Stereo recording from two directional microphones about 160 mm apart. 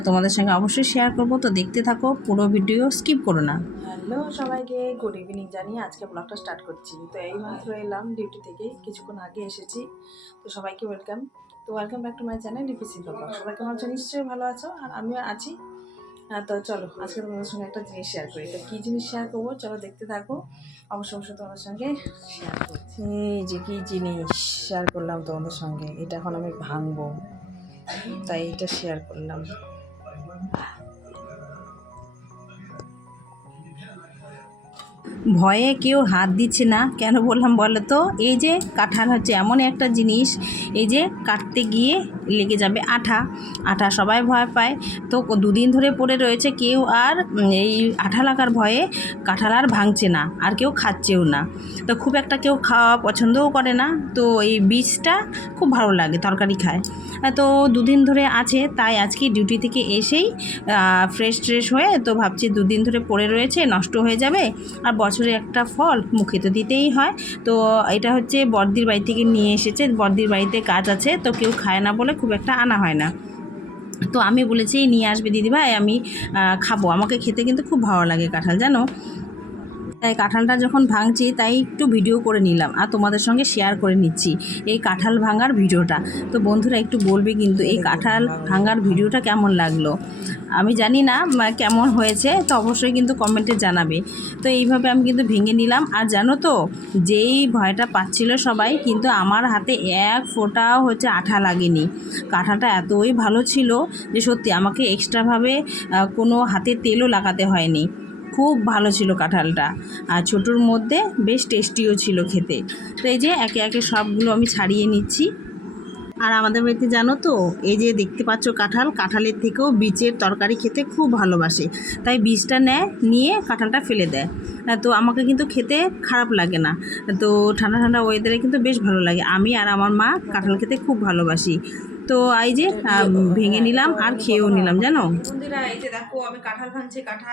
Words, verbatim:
তোমাদের সঙ্গে অবশ্যই শেয়ার করব। তো দেখতে থাকো, পুরো ভিডিও স্কিপ করো না। হ্যালো সবাইকে, গুড ইভিনিং জানিয়ে আজকে ব্লগটা স্টার্ট করছি। তো এই মাত্র এলাম ডিউটি থেকে, কিছুক্ষণ আগে এসেছি। তো সবাইকে ওয়েলকাম। তো welcome back to my channel লিপিসি blog. সবাই কেমন আছো? নিশ্চয়ই ভালো আছো, আর আমিও আছি। তো চলো আজকে তোমাদের সঙ্গে একটা জিনিস শেয়ার করি। তো কী জিনিস শেয়ার করবো চলো দেখতে থাকো। অবশ্যই অবশ্যই তোমাদের সঙ্গে শেয়ার করছি। এই যে কী জিনিস শেয়ার করলাম তোমাদের সঙ্গে, এটা এখন আমি ভাঙবো, তাই এটা শেয়ার করলাম। ভয়ে কেউ হাত দিচ্ছে না, কেন বললাম বলো তো? এই যে কাঁঠাল হচ্ছে এমন একটা জিনিস, এই যে কাটতে গিয়ে লেগে যাবে আঠা আঠা সবাই ভয় পায়। তো দুদিন ধরে পড়ে রয়েছে, কেউ আর এই আঠা লাগার ভয়ে কাঁঠাল আর ভাঙছে না, আর কেউ খাচ্ছেও না। তো খুব একটা কেউ খাওয়া পছন্দও করে না। তো এই বীজটা খুব ভালো লাগে, তরকারি খায়। তো দুদিন ধরে আছে, তাই আজকে ডিউটি থেকে এসেই ফ্রেশ ট্রেশ হয়ে তো ভাবছি দুদিন ধরে পড়ে রয়েছে, নষ্ট হয়ে যাবে, আর বছরে একটা ফল মুখে তো দিতেই হয়। তো এটা হচ্ছে বড়দির বাড়ি থেকে নিয়ে এসেছে, বড়দির বাড়িতে কাজ আছে, তো কেউ খায় না বলে খুব একটা আনা হয় না। তো আমি বলেছি নিয়ে আসবে দিদিভাই, আমি খাবো, আমাকে খেতে কিন্তু খুব ভালো লাগে কাঁঠাল, জানো। তাই কাঁঠালটা যখন ভাঙছি তাই একটু ভিডিও করে নিলাম, আর তোমাদের সঙ্গে শেয়ার করে নিচ্ছি এই কাঁঠাল ভাঙার ভিডিওটা। তো বন্ধুরা একটু বলবে কিন্তু এই কাঁঠাল ভাঙার ভিডিওটা কেমন লাগলো। আমি জানি না কেমন হয়েছে, তো অবশ্যই কিন্তু কমেন্টে জানাবে। তো এইভাবে আমি কিন্তু ভেঙে নিলাম। আর জানো তো, যেই ভয়টা পাচ্ছিল সবাই, কিন্তু আমার হাতে এক ফোঁটাও হচ্ছে আঠা লাগেনি। কাঁঠালটা এতই ভালো ছিল যে সত্যি আমাকে এক্সট্রাভাবে কোনো হাতে তেলও লাগাতে হয়নি। খুব ভালো ছিল কাঁঠালটা, আর ছোটোর মধ্যে বেশ টেস্টিও ছিল খেতে। তো এই যে একে একে সবগুলো আমি ছাড়িয়ে নিচ্ছি। আর আমাদের বাড়িতে জানো তো, এই যে দেখতে পাচ্ছ কাঁঠাল, কাঁঠালের থেকেও বীজের তরকারি খেতে খুব ভালোবাসে, তাই বীজটা নেয়, নিয়ে কাঁঠালটা ফেলে দেয়। তো আমাকে কিন্তু খেতে খারাপ লাগে না। তো ঠান্ডা ঠান্ডা ওয়েদারে কিন্তু বেশ ভালো লাগে। আমি আর আমার মা কাঁঠাল খেতে খুব ভালোবাসি। তো এই যে ভেঙে নিলাম আর খেয়েও নিলাম, জানো বন্ধুরা। এই যে দেখো আমি কাঁঠাল ভাঙছি, কাঁঠাল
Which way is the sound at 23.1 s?
25° right (ahead or behind).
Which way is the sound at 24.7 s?
20° right (ahead or behind).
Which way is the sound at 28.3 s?
10° right (ahead or behind).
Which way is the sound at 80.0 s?
20° left (ahead or behind).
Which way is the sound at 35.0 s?
15° left (ahead or behind).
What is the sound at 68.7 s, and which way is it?
Speech, 10° left (ahead or behind).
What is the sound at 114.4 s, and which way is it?
Speech, 15° left (ahead or behind).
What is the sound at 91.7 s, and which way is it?
A woman's voice, 10° left (ahead or behind).